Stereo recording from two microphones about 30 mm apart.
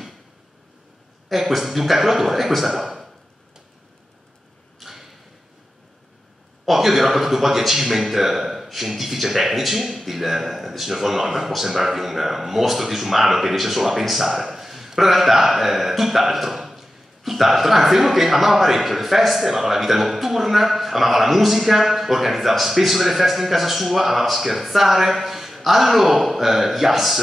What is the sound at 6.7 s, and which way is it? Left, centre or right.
A man's voice, centre.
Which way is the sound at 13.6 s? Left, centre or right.
Centre.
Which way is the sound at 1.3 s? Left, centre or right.
Centre.